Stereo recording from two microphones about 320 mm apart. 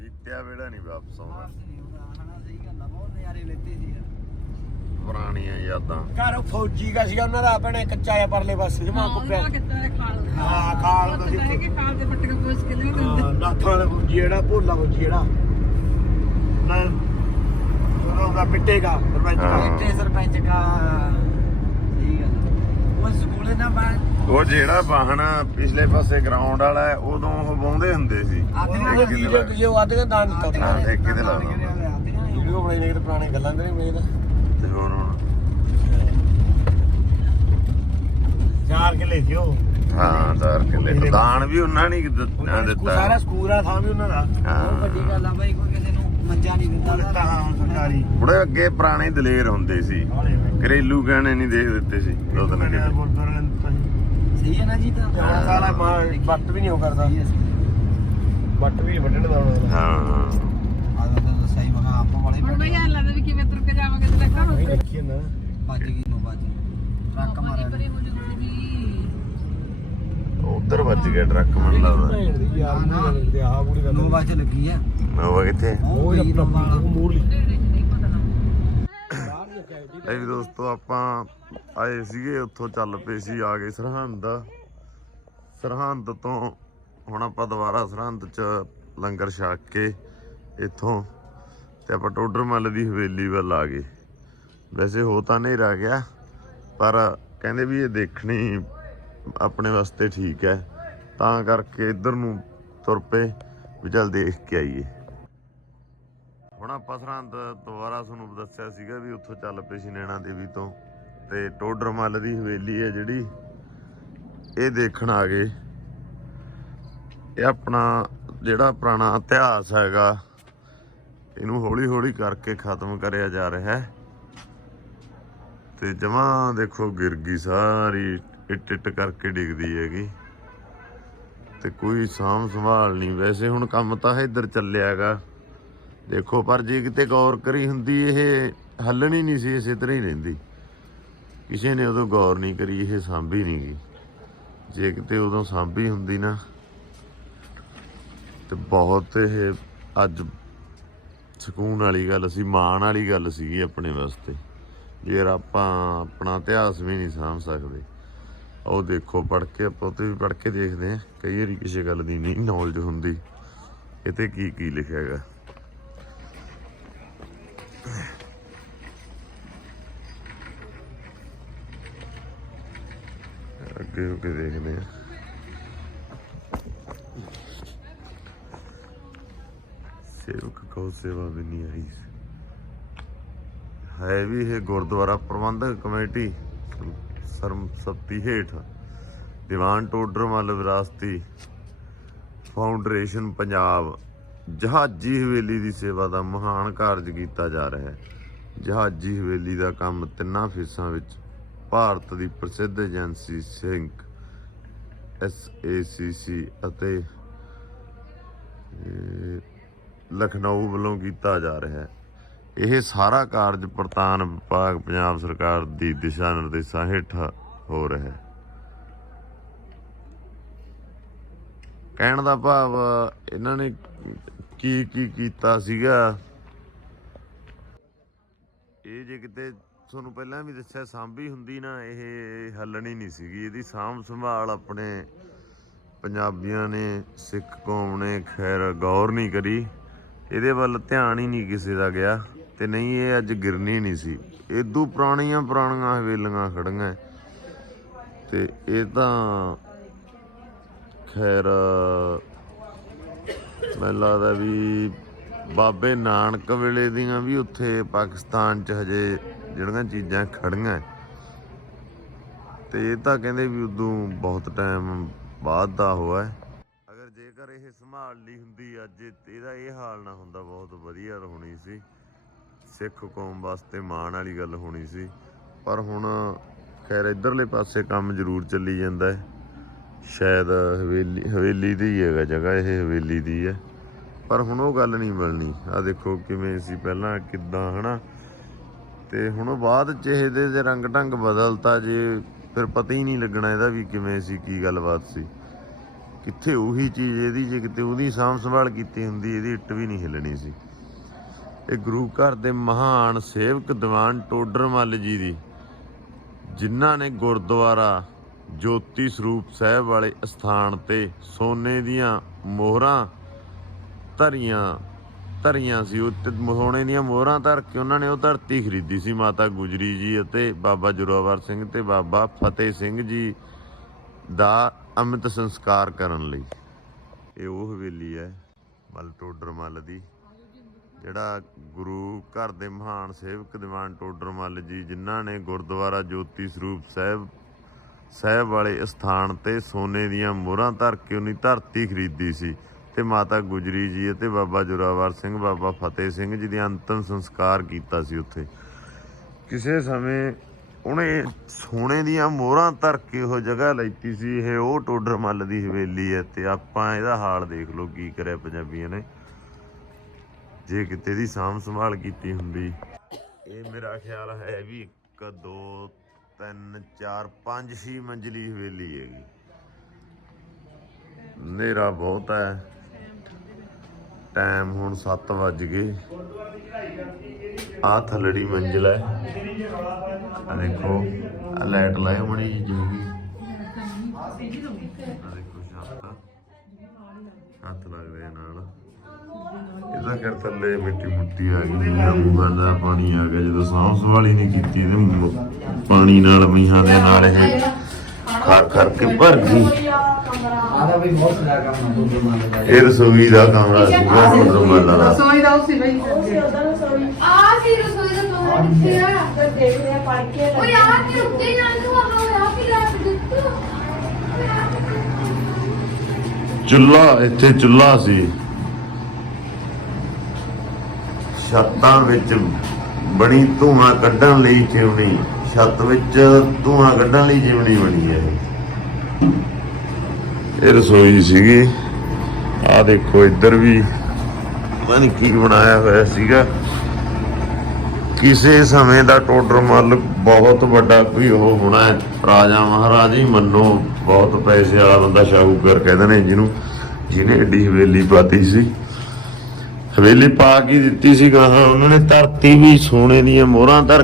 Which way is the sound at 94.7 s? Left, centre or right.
Centre.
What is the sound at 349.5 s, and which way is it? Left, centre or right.
Speech, centre.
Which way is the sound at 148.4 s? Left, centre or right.
Centre.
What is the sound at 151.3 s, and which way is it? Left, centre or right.
Speech, centre.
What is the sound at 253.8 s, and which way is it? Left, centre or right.
Speech, centre.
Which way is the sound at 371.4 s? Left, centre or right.
Centre.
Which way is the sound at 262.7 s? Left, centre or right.
Centre.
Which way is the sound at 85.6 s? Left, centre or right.
Centre.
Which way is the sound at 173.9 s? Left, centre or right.
Centre.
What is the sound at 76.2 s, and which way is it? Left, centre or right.
Speech, centre.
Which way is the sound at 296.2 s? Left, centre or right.
Centre.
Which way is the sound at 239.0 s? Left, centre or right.
Centre.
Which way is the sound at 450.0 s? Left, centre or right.
Centre.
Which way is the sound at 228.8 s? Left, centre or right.
Centre.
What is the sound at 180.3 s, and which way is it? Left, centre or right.
Speech, centre.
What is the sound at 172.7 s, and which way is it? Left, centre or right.
Vehicle, right.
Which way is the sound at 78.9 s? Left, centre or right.
Centre.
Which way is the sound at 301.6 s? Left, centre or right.
Centre.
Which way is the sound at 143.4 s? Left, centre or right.
Centre.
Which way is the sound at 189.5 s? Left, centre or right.
Centre.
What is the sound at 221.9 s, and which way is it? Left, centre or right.
A man's voice, centre.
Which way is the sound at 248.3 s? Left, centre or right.
Centre.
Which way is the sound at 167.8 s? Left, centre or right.
Centre.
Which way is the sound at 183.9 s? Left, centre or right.
Centre.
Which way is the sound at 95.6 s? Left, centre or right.
Centre.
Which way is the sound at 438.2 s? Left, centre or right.
Centre.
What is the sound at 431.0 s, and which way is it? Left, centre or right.
A man's voice, centre.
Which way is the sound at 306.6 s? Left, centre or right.
Centre.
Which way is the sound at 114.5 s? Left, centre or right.
Centre.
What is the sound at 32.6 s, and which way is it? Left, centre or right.
Speech, centre.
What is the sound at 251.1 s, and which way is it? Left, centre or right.
Speech, centre.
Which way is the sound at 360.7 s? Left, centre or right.
Centre.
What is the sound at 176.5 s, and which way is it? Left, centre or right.
Run, centre.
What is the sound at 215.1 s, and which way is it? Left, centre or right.
A man's voice, centre.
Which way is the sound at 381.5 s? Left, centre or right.
Centre.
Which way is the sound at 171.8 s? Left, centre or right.
Right.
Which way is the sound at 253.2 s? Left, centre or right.
Left.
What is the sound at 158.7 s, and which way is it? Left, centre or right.
Speech, centre.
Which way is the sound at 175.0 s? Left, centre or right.
Right.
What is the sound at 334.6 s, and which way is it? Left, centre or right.
Speech, centre.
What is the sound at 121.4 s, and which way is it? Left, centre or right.
Speech, centre.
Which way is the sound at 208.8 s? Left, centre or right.
Centre.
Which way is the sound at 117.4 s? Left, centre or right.
Centre.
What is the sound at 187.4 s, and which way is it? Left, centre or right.
A man's voice, centre.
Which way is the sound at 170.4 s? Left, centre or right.
Right.